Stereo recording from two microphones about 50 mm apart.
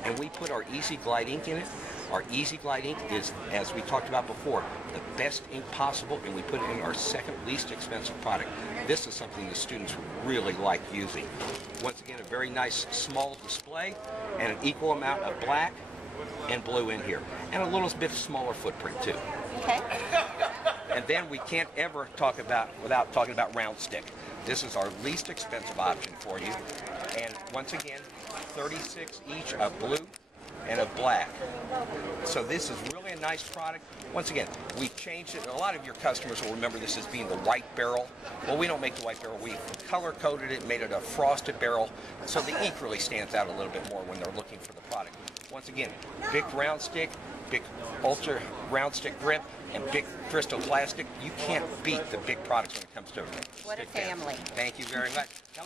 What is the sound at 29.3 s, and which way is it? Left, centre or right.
Speech, left.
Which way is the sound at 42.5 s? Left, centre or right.
Centre.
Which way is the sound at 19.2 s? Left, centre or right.
Right.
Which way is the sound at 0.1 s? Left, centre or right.
Centre.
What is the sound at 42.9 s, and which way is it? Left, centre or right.
Speech, centre.